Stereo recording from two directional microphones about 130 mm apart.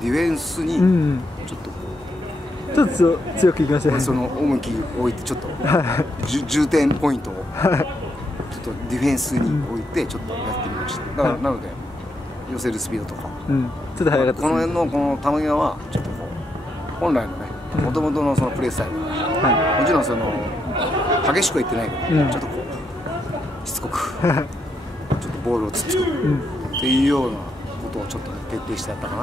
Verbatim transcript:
ディフェンスにちょっとこう、ちょっと強強くいきましたね。その重きを置いてちょっと重点ポイントをちょっとディフェンスに置いてちょっとやってみました。だからなので寄せるスピードとか、うん、ちょっと速かったですね。この辺のこの球際はちょっとこう本来のね、もともとのそのプレースタイル、はい、もちろんその激しくはいってないけど、うん、ちょっとこうしつこくちょっとボールをつっつくっていうようなことをちょっと徹底してやったかな。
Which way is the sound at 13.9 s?
20° left (ahead or behind).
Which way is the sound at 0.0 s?
Centre (ahead or behind).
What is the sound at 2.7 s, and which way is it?
Speech, 20° left (ahead or behind).